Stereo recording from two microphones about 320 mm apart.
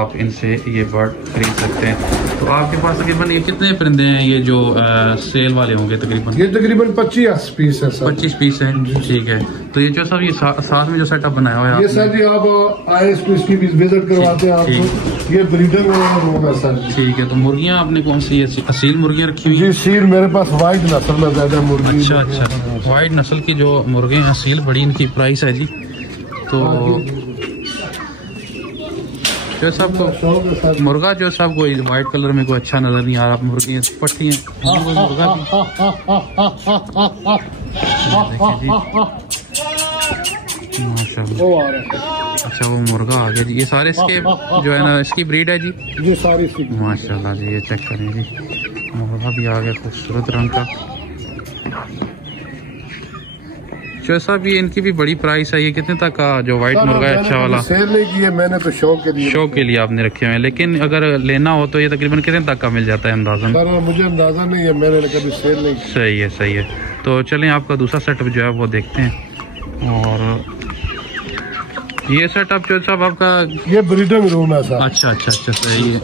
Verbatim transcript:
आप इनसे ये बर्ड खरीद सकते हैं। तो आपके पास तकरीबन ये कितने परिंदे हैं ये जो आ, सेल वाले होंगे? तकरीबन ये तकरीबन पच्चीस पीस है सर। पच्चीस पीस हैं, ठीक है। तो ये जो सब ये सा, साथ में जो सेटअप बनाया हुआ है ये सर जी आप आए इसको इसकी विजिट करवाते हैं आपको। ये ब्रीडर रूम है सर। ठीक है। तो मुर्गियाँ आपने कौन सी असील मुर्गियाँ रखी हुई? जी सील मेरे पास वाइट नस्ल में ज्यादा मुर्गी। अच्छा अच्छा, वाइट नस्ल की जो मुर्गे हैं असील बड़ी, इनकी प्राइस है जी। तो जो सब मुर्गा जो सब कोई वाइट कलर में कोई अच्छा नजर नहीं आ रहा, मुर्गी पट्टी है मुर्गा माशाल्लाह। अच्छा वो मुर्गा आ गया जी। ये सारे इसके जो है ना इसकी ब्रीड है जी? ये सारी माशाल्लाह जी। ये चेक करें जी, मुर्गा भी आ गया खूबसूरत रंग का। जो साहब ये इनकी भी बड़ी प्राइस है। ये कितने तक का जो व्हाइट मुर्गा है अच्छा वाला? सेल नहीं की है मैंने, तो शौक के लिए शौक के लिए आपने रखे हुए हैं। लेकिन अगर लेना हो तो ये तकरीबन कितने तक का मिल जाता है अंदाजन? मुझे अंदाजा नहीं है, मैंने कभी सेल नहीं की। सही है सही है। तो चलें आपका दूसरा सेटअप जो है वो देखते हैं। और ये सेटअप जो साहब आपका ये ब्रीडिंग रूम है सर। अच्छा अच्छा अच्छा सही है।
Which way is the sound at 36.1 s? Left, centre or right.
Centre.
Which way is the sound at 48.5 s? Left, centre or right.
Left.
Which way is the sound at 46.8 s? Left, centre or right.
Centre.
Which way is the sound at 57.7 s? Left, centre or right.
Centre.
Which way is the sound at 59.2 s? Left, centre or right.
Centre.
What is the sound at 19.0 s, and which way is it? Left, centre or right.
A man's voice, centre.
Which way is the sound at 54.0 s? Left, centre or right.
Left.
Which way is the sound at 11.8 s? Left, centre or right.
Left.